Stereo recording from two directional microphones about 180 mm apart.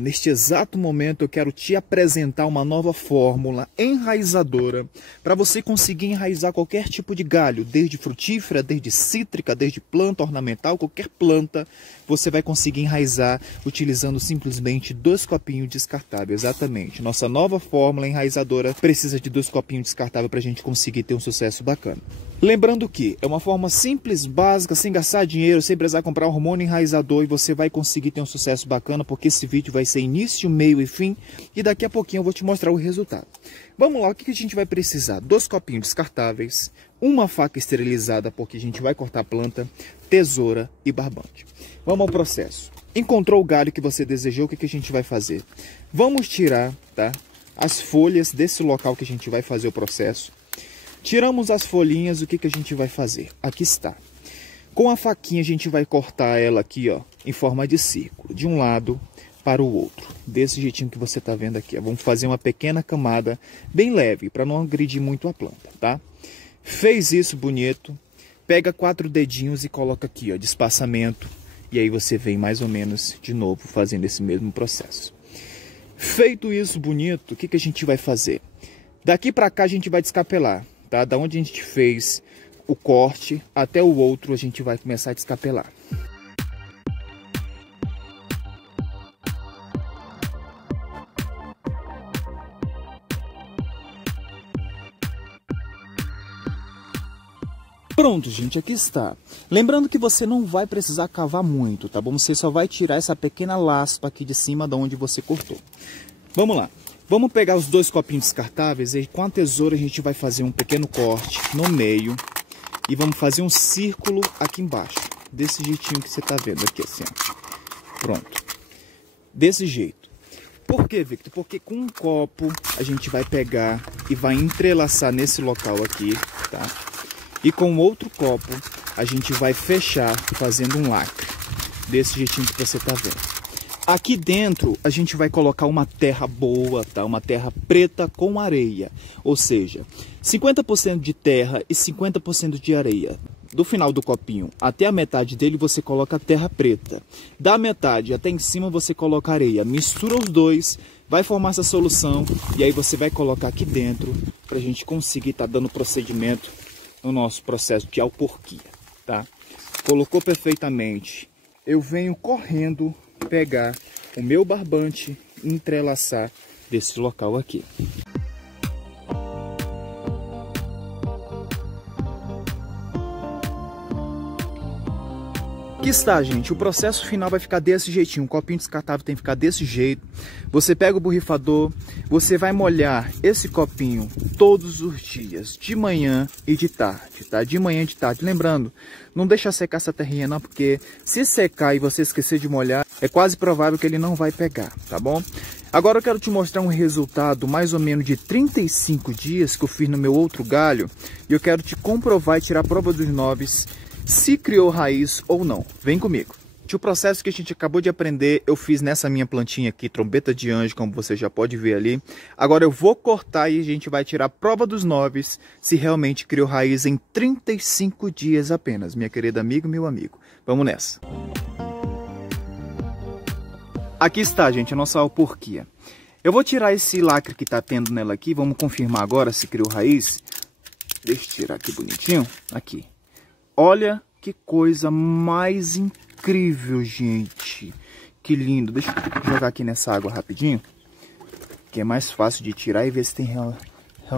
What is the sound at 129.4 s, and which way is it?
Speech, 45° left (ahead or behind).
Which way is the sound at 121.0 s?
60° left (ahead or behind).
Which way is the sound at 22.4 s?
45° left (ahead or behind).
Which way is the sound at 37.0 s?
45° left (ahead or behind).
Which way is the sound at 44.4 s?
45° left (ahead or behind).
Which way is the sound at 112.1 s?
5° right (ahead or behind).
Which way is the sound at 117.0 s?
Centre (ahead or behind).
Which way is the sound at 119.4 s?
40° left (ahead or behind).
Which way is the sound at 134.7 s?
65° left (ahead or behind).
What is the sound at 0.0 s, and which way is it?
Speech, 55° left (ahead or behind).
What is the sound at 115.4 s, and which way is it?
Speech, 5° right (ahead or behind).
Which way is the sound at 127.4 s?
40° left (ahead or behind).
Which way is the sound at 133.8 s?
35° left (ahead or behind).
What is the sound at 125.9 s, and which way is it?
Speech, 10° right (ahead or behind).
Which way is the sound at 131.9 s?
45° left (ahead or behind).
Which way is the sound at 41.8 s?
40° left (ahead or behind).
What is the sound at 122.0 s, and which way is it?
Speech, 50° left (ahead or behind).